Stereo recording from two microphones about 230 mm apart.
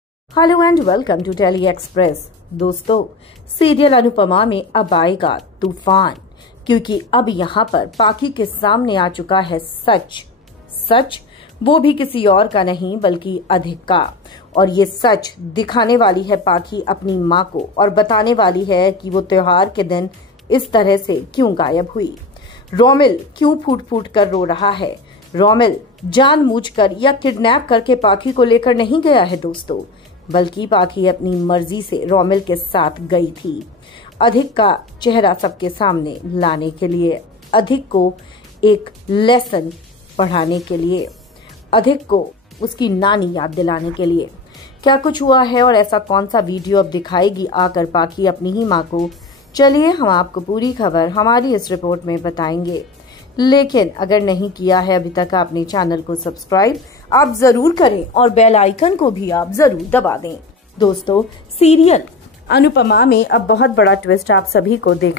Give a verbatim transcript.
Hello and welcome to daily express. दोस्तों, serial Anupama में अब आएगा तूफान, क्योंकि अब यहाँ पर पाखी के सामने आ चुका है सच। सच वो भी किसी और का नहीं बल्कि अधिक का। और ये सच दिखाने वाली है पाखी अपनी माँ को और बताने वाली है कि वो त्योहार के दिन इस तरह से क्यों गायब हुई। रोमिल क्यों फूट फूट कर रो रहा है। रोमिल जानबूझकर या किडनैप करके पाखी को लेकर नहीं गया है दोस्तों, बल्कि पाखी अपनी मर्जी से रोमिल के साथ गई थी अधिक का चेहरा सबके सामने लाने के लिए, अधिक को एक लेसन पढ़ाने के लिए, अधिक को उसकी नानी याद दिलाने के लिए। क्या कुछ हुआ है और ऐसा कौन सा वीडियो अब दिखाएगी आकर पाखी अपनी ही माँ को, चलिए हम आपको पूरी खबर हमारी इस रिपोर्ट में बताएंगे। लेकिन अगर नहीं किया है अभी तक अपने चैनल को सब्सक्राइब आप जरूर करें और बेल आइकन को भी आप जरूर दबा दें। दोस्तों, सीरियल अनुपमा में अब बहुत बड़ा ट्विस्ट आप सभी को देख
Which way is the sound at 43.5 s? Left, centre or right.
Centre.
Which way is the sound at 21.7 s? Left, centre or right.
Centre.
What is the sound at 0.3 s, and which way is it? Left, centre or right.
A woman's voice, centre.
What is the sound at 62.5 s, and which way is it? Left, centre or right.
A woman's voice, left.